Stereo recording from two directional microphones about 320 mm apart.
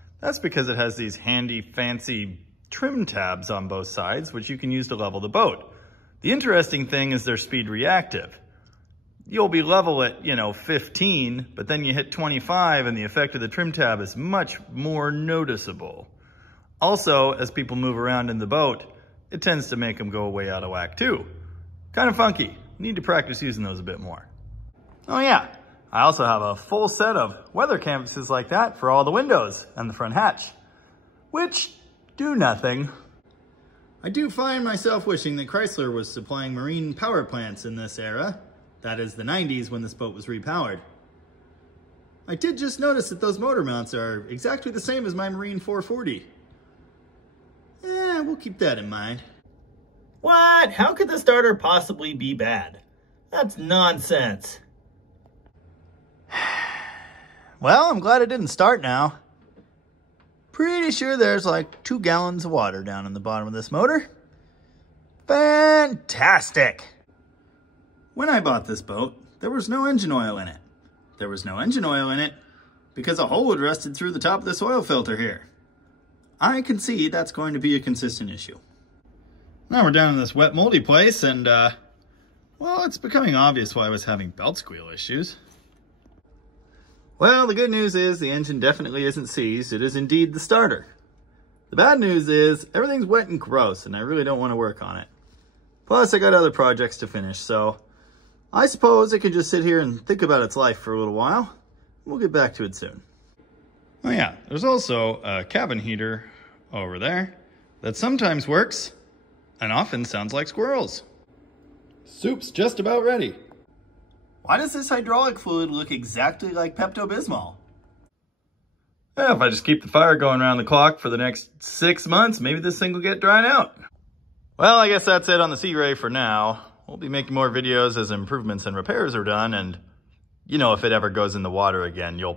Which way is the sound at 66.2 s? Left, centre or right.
Centre.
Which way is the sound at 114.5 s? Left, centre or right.
Centre.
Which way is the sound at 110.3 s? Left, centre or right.
Centre.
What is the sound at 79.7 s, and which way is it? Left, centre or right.
Speech, centre.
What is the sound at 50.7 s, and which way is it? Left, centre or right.
Speech, centre.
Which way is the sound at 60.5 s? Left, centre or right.
Centre.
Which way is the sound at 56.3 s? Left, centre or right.
Centre.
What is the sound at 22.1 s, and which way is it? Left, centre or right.
A man's voice, centre.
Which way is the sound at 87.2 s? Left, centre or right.
Centre.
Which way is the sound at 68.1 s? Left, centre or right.
Centre.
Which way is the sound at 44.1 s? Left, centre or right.
Centre.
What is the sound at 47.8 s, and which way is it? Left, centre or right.
Speech, centre.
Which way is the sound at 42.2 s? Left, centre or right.
Centre.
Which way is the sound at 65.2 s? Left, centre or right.
Centre.